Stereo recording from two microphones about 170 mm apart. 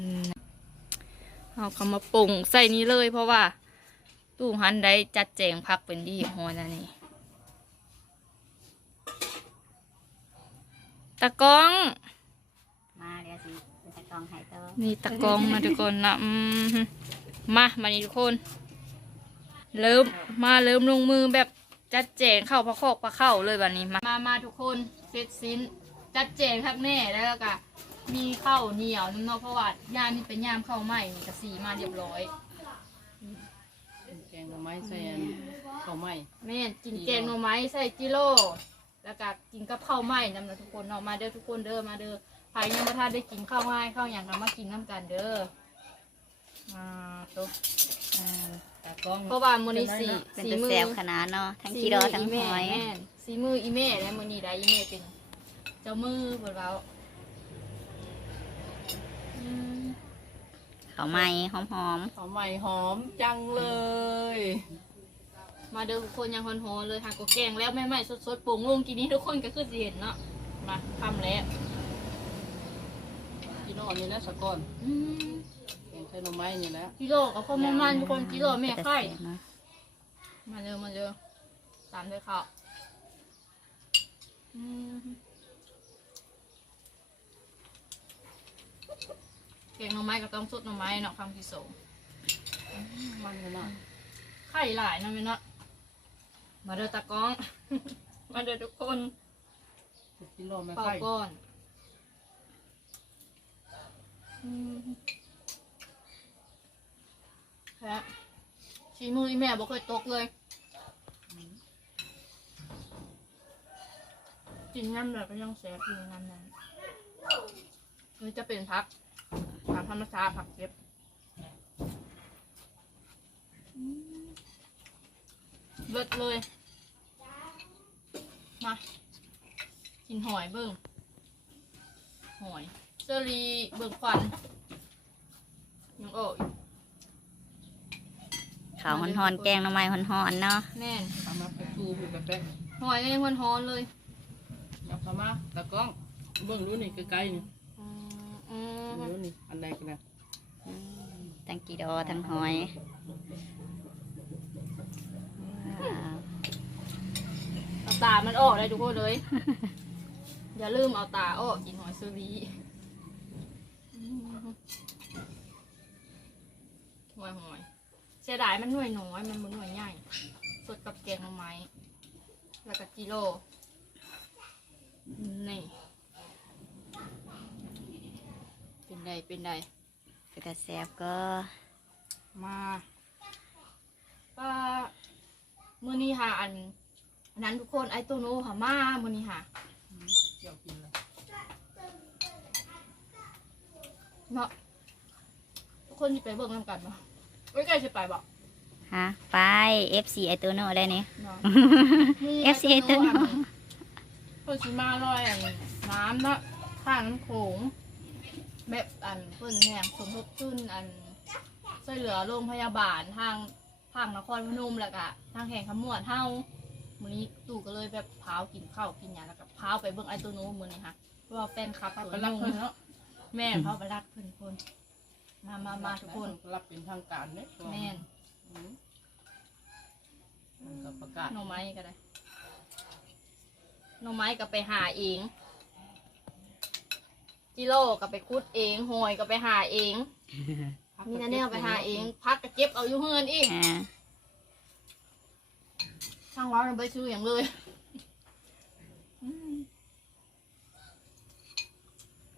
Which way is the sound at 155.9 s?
10° right (ahead or behind).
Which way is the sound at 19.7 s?
Centre (ahead or behind).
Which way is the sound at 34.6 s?
50° right (ahead or behind).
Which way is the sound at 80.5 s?
Centre (ahead or behind).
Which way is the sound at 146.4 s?
70° right (ahead or behind).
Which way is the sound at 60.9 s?
Centre (ahead or behind).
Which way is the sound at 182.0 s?
5° left (ahead or behind).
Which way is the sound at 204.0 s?
5° right (ahead or behind).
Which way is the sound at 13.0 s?
5° right (ahead or behind).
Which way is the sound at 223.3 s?
5° left (ahead or behind).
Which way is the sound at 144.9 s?
50° right (ahead or behind).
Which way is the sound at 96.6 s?
10° right (ahead or behind).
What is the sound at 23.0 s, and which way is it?
A woman's voice, 5° right (ahead or behind).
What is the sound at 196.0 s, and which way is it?
A woman's voice, 5° left (ahead or behind).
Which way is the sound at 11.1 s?
5° right (ahead or behind).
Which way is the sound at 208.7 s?
Centre (ahead or behind).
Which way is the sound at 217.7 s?
5° left (ahead or behind).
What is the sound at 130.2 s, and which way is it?
Speech, 5° left (ahead or behind).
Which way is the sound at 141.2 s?
15° right (ahead or behind).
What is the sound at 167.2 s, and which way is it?
A woman's voice, 10° left (ahead or behind).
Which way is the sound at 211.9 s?
Centre (ahead or behind).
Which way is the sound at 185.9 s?
5° left (ahead or behind).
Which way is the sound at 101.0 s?
10° right (ahead or behind).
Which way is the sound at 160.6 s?
10° left (ahead or behind).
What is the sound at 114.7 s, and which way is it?
Speech, 5° left (ahead or behind).